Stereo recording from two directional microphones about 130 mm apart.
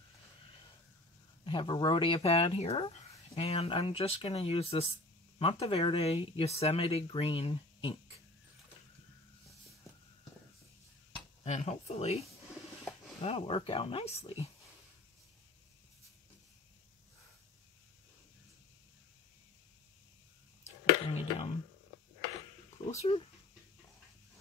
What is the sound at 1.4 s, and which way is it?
Speech, 40° left (ahead or behind).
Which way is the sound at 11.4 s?
55° left (ahead or behind).